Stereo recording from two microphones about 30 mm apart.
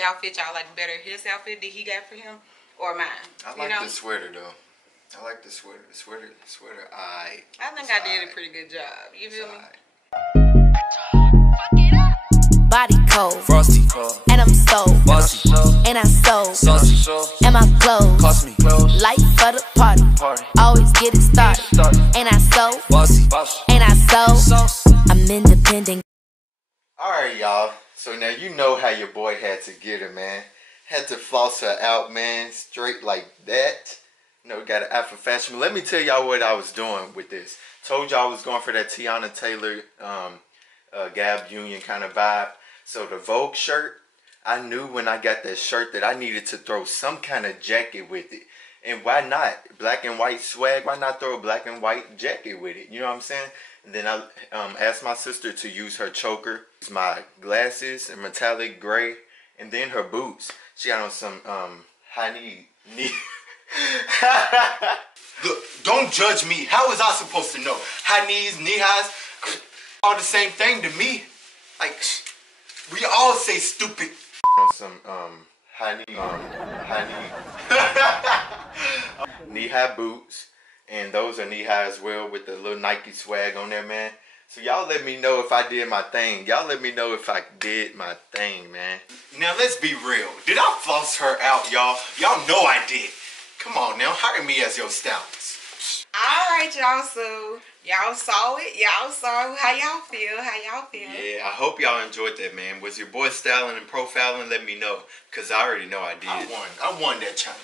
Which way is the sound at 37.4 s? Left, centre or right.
Left.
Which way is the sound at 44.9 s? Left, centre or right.
Left.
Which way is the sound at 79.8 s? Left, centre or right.
Left.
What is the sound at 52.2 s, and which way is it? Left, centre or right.
Speech, left.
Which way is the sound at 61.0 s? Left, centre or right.
Left.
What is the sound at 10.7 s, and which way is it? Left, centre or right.
Music, right.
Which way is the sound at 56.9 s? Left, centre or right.
Left.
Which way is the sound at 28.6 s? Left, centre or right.
Left.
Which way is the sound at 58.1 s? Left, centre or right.
Left.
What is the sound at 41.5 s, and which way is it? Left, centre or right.
Speech, left.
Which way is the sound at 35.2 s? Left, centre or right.
Left.